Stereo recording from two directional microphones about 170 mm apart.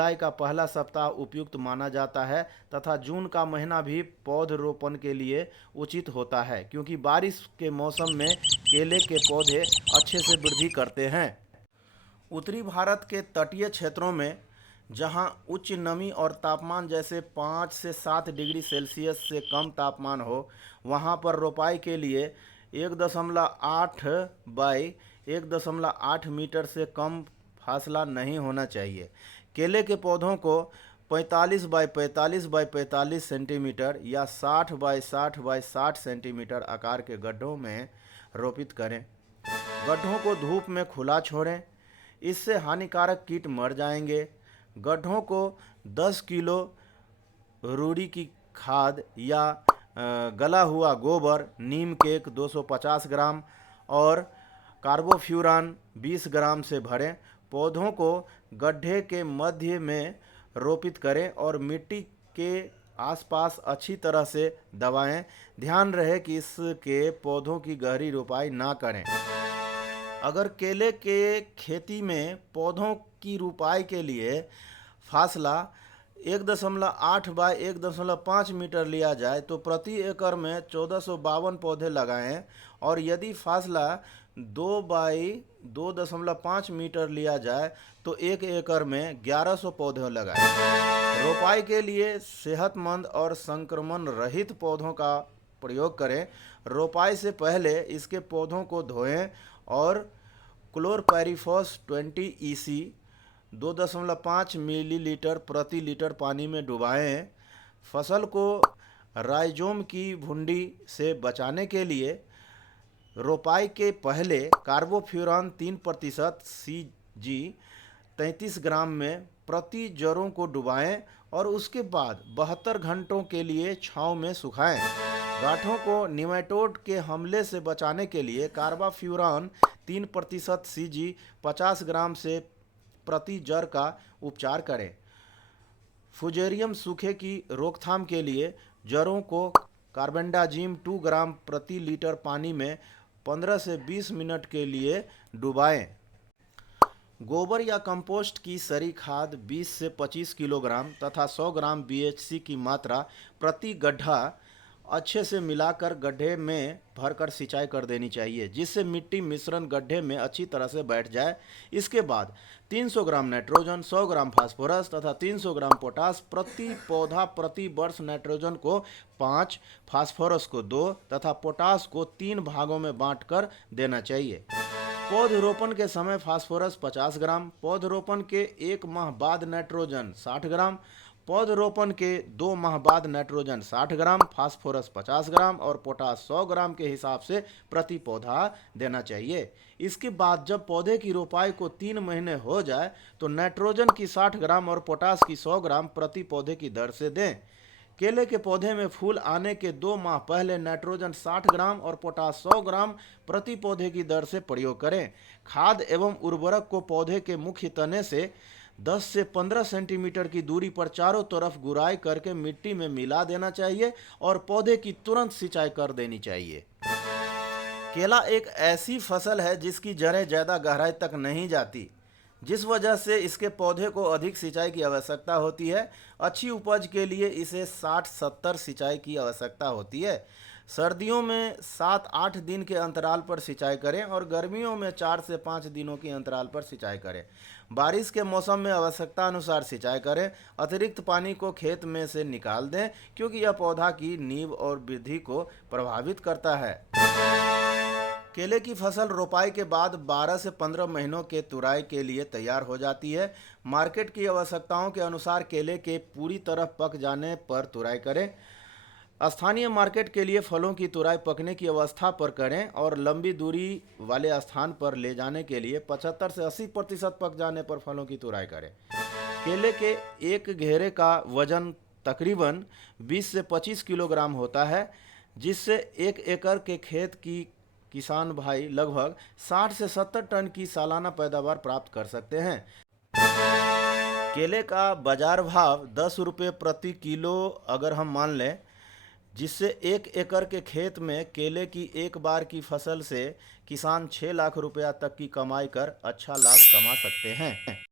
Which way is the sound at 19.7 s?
10° right (ahead or behind).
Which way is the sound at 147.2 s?
25° right (ahead or behind).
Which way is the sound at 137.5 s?
20° right (ahead or behind).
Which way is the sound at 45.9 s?
20° right (ahead or behind).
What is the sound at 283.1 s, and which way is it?
Music, centre (ahead or behind).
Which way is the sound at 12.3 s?
10° right (ahead or behind).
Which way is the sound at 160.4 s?
30° right (ahead or behind).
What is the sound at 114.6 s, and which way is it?
Speech, 20° right (ahead or behind).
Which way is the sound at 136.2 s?
20° right (ahead or behind).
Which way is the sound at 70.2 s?
20° right (ahead or behind).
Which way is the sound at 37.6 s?
15° right (ahead or behind).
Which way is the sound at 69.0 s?
Centre (ahead or behind).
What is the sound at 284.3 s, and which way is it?
Speech, 15° right (ahead or behind).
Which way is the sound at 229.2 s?
15° right (ahead or behind).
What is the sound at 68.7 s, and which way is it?
Speech, 15° right (ahead or behind).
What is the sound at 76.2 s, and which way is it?
Speech, 15° right (ahead or behind).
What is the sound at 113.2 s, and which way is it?
Speech, 20° right (ahead or behind).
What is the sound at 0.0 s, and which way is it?
Speech, 25° right (ahead or behind).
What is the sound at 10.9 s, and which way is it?
Speech, 25° right (ahead or behind).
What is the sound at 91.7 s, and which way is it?
Speech, 20° right (ahead or behind).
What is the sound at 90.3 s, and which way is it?
Speech, centre (ahead or behind).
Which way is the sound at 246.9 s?
Centre (ahead or behind).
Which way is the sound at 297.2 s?
40° right (ahead or behind).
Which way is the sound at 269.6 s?
30° right (ahead or behind).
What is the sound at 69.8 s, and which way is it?
Music, centre (ahead or behind).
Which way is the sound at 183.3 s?
35° right (ahead or behind).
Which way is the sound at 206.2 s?
40° right (ahead or behind).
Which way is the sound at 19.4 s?
35° right (ahead or behind).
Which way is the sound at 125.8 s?
20° right (ahead or behind).